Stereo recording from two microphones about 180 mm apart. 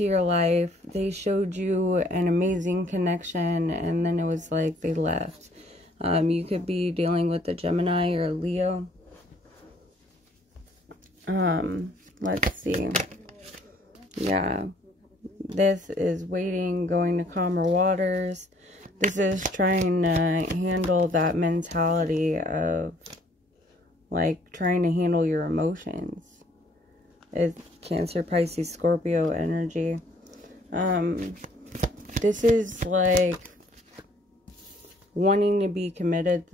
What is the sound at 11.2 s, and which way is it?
Speech, 90° right.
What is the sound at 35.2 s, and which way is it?
Speech, 40° right (ahead or behind).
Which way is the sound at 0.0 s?
40° right (ahead or behind).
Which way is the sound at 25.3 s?
60° right (ahead or behind).